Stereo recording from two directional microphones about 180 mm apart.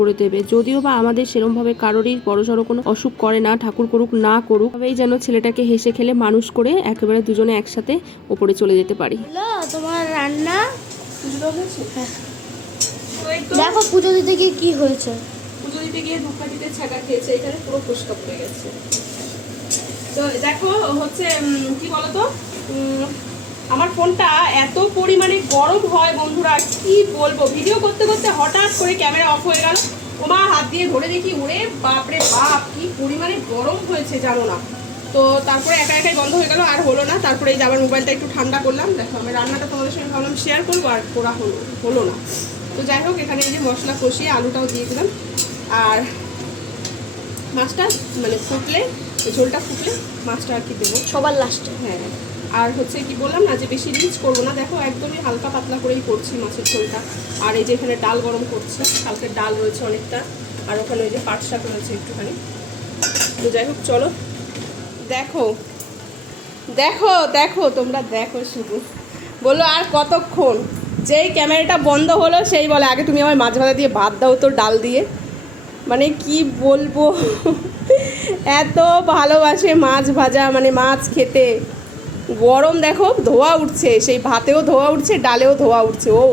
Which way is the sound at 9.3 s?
5° right (ahead or behind).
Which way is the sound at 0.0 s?
30° left (ahead or behind).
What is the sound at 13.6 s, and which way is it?
A woman's voice, 15° right (ahead or behind).